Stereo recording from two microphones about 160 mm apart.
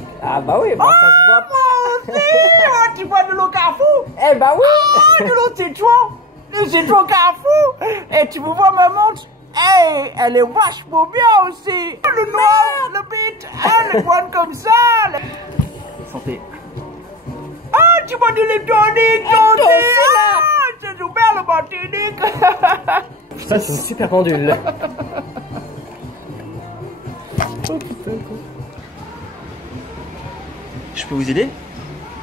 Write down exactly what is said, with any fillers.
Ah bah oui, bah oh, ça se voit pas. Oh, tu vois de l'eau Carrefour? Eh bah oui. Oh, de l'eau citron. Le citron Carrefour. Et tu me vois ma montre? Hey, elle est vachement bien aussi. Le noir, le bit, elle est bonne comme ça. Santé. Ah, tu m'as dit les toniques, toniques. Ah, c'est super le Martinique. Ça, c'est une super pendule. Oh putain, quoi. Je peux vous aider?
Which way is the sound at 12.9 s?
20° right (ahead or behind).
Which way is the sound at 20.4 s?
15° right (ahead or behind).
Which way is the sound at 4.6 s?
25° right (ahead or behind).